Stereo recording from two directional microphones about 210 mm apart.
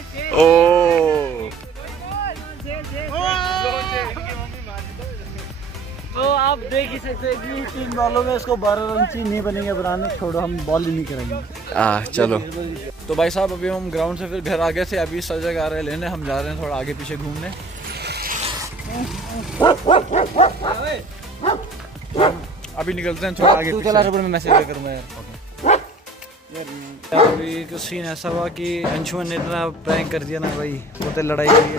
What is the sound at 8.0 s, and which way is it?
Speech, 15° left (ahead or behind).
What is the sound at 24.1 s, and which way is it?
Speech, 50° right (ahead or behind).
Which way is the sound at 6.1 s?
50° left (ahead or behind).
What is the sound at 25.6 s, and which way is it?
Bow-wow, 35° left (ahead or behind).